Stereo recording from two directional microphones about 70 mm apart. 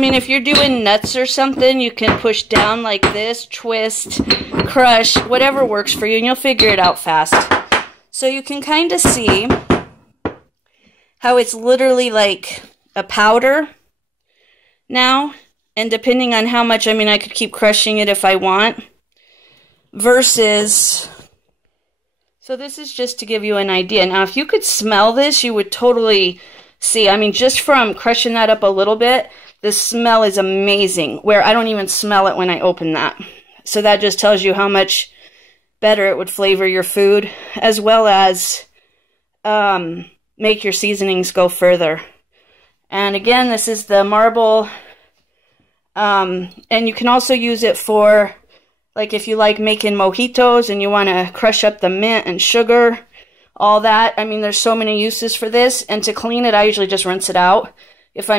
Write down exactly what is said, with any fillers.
I mean, if you're doing nuts or something, you can push down like this, twist, crush, whatever works for you, and you'll figure it out fast. So you can kind of see how it's literally like a powder now. And depending on how much, I mean, I could keep crushing it if I want. Versus, so this is just to give you an idea. Now, if you could smell this, you would totally see. I mean, just from crushing that up a little bit, the smell is amazing, where I don't even smell it when I open that. So that just tells you how much better it would flavor your food, as well as um, make your seasonings go further. And again, this is the marble, um, and you can also use it for, like if you like making mojitos and you want to crush up the mint and sugar, all that. I mean, there's so many uses for this, and to clean it, I usually just rinse it out. If I'm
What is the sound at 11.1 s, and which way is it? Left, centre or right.
Speech, centre.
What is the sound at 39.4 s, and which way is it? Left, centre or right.
Speech, left.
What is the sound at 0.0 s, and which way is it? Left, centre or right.
Speech, centre.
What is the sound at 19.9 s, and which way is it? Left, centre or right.
Speech, left.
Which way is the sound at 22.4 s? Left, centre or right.
Left.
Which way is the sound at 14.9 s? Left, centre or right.
Left.